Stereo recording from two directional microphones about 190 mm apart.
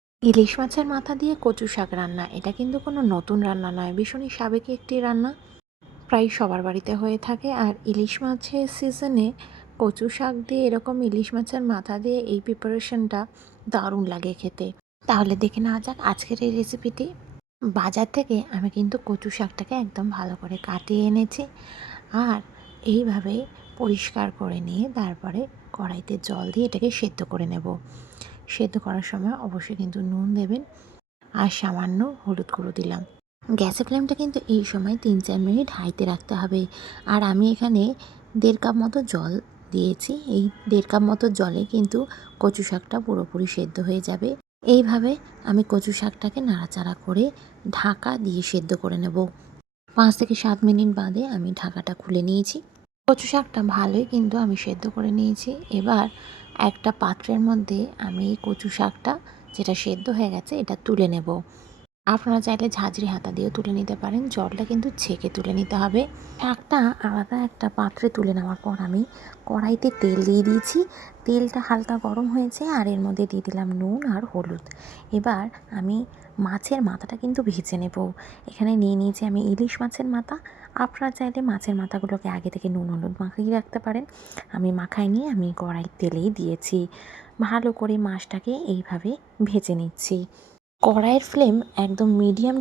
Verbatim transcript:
ইলিশ মাছের মাথা দিয়ে কচু শাক রান্না, এটা কিন্তু কোনো নতুন রান্না নয়, ভীষণই সাবেকি একটি রান্না, প্রায় সবার বাড়িতে হয়ে থাকে। আর ইলিশ মাছের সিজনে কচু শাক দিয়ে এরকম ইলিশ মাছের মাথা দিয়ে এই প্রিপারেশনটা দারুণ লাগে খেতে। তাহলে দেখে নেওয়া যাক আজকের এই রেসিপিটি। বাজার থেকে আমি কিন্তু কচু শাকটাকে একদম ভালো করে কাটিয়ে এনেছি, আর এইভাবে পরিষ্কার করে নিয়ে তারপরে কড়াইতে জল দিয়ে এটাকে সেদ্ধ করে নেব। সেদ্ধ করার সময় অবশ্যই কিন্তু নুন দেবেন আর সামান্য হলুদ গুঁড়ো দিলাম। গ্যাসের ফ্লেমটা কিন্তু এই সময় তিন চার মিনিট হাইতে রাখতে হবে। আর আমি এখানে দেড় কাপ মতো জল দিয়েছি। এই দেড় কাপ মতো জলে কিন্তু কচু শাকটা পুরোপুরি সেদ্ধ হয়ে যাবে। এইভাবে আমি কচু শাকটাকে নাড়াচাড়া করে ঢাকা দিয়ে সেদ্ধ করে নেব। পাঁচ থেকে সাত মিনিট বাদে আমি ঢাকাটা খুলে নিয়েছি। কচু শাকটা ভালোই কিন্তু আমি সেদ্ধ করে নিয়েছি। এবার একটা পাত্রের মধ্যে আমি কচু শাকটা যেটা সেদ্ধ হয়ে গেছে এটা তুলে নেব। আপনারা চাইলে ঝাঁঝরি হাতা দিয়েও তুলে নিতে পারেন, জলটা কিন্তু ছেঁকে তুলে নিতে হবে। শাকটা আলাদা একটা পাত্রে তুলে নেওয়ার পর আমি কড়াইতে তেল দিয়ে দিয়েছি। তেলটা হালকা গরম হয়েছে আর এর মধ্যে দিয়ে দিলাম নুন আর হলুদ। এবার আমি মাছের মাথাটা কিন্তু ভেজে নেব। এখানে নিয়ে নিয়েছি আমি ইলিশ মাছের মাথা। আপনারা চাইলে মাছের মাথাগুলোকে আগে থেকে নুন হলুদ মাখিয়ে রাখতে পারেন। আমি মাখাই নিয়ে আমি কড়াই তেলেই দিয়েছি। ভালো করে মাছটাকে এইভাবে ভেজে নিচ্ছি। কড়াইয়ের ফ্লেম একদম মিডিয়াম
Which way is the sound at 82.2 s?
10° right (ahead or behind).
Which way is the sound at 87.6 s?
5° left (ahead or behind).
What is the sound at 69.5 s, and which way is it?
Speech, 15° right (ahead or behind).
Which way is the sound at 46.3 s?
25° right (ahead or behind).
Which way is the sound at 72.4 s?
10° right (ahead or behind).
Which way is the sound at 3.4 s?
30° right (ahead or behind).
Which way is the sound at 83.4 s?
10° right (ahead or behind).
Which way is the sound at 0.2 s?
35° right (ahead or behind).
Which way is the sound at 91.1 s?
15° right (ahead or behind).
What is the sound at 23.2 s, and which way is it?
Speech, 20° right (ahead or behind).